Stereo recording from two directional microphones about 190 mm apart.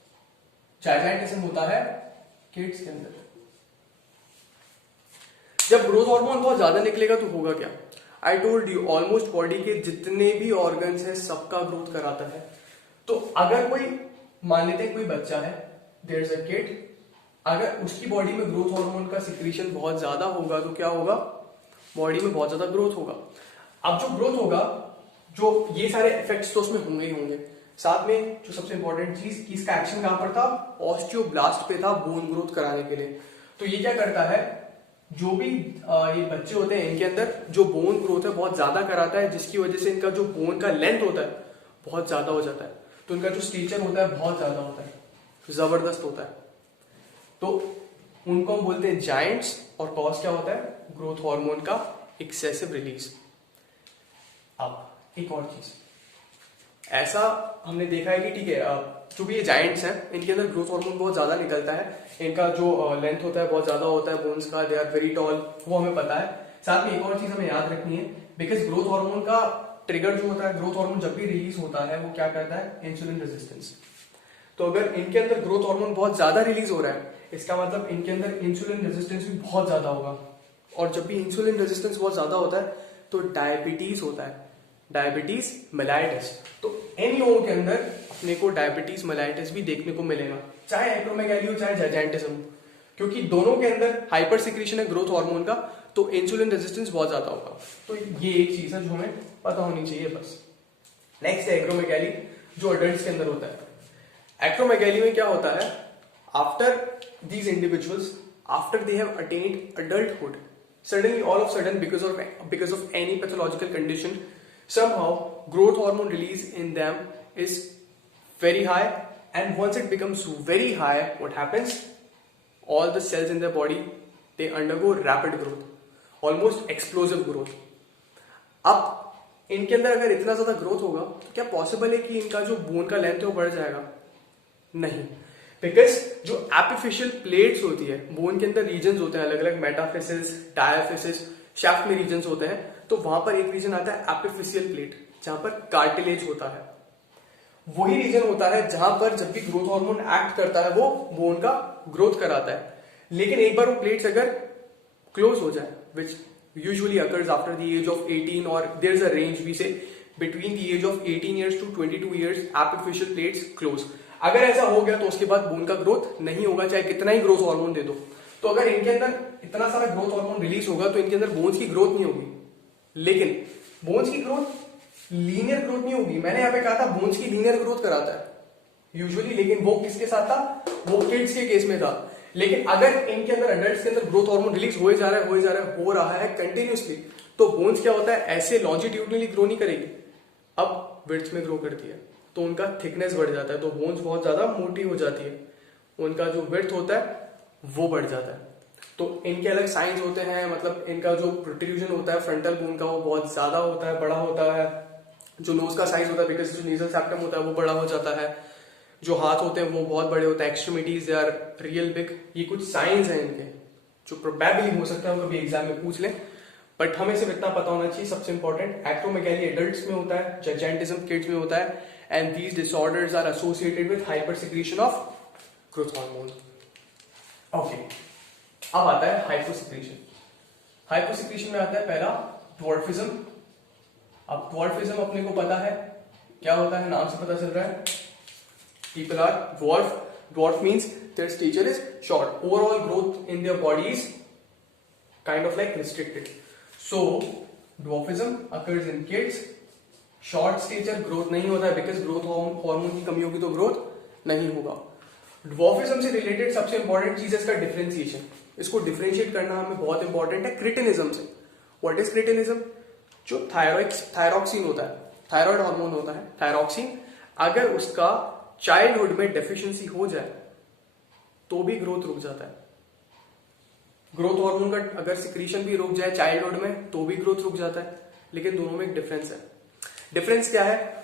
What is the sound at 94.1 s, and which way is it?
A man's voice, centre (ahead or behind).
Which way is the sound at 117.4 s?
10° right (ahead or behind).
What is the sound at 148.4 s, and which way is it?
A man's voice, 15° right (ahead or behind).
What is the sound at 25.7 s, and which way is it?
A man's voice, 10° right (ahead or behind).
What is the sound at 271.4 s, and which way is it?
A man's voice, 10° right (ahead or behind).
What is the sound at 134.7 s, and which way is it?
A man's voice, 10° right (ahead or behind).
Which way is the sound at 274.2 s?
10° right (ahead or behind).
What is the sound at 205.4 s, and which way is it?
A man's voice, 20° right (ahead or behind).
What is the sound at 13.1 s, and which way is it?
A man's voice, centre (ahead or behind).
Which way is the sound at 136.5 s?
5° right (ahead or behind).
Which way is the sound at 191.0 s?
5° right (ahead or behind).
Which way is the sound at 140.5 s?
10° right (ahead or behind).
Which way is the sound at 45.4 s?
10° right (ahead or behind).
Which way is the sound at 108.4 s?
15° right (ahead or behind).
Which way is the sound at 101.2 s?
5° left (ahead or behind).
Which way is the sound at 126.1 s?
10° right (ahead or behind).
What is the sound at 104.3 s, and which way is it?
A man's voice, 10° right (ahead or behind).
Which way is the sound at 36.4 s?
10° left (ahead or behind).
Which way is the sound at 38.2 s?
10° right (ahead or behind).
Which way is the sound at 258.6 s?
15° right (ahead or behind).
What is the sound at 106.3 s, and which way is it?
A man's voice, 20° right (ahead or behind).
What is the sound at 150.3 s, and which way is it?
A man's voice, 20° right (ahead or behind).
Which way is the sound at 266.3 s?
5° right (ahead or behind).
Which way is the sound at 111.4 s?
5° right (ahead or behind).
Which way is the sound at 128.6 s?
15° right (ahead or behind).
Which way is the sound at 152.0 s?
5° right (ahead or behind).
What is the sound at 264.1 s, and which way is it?
A man's voice, 15° right (ahead or behind).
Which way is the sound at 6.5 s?
Centre (ahead or behind).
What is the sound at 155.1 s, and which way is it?
A man's voice, 10° right (ahead or behind).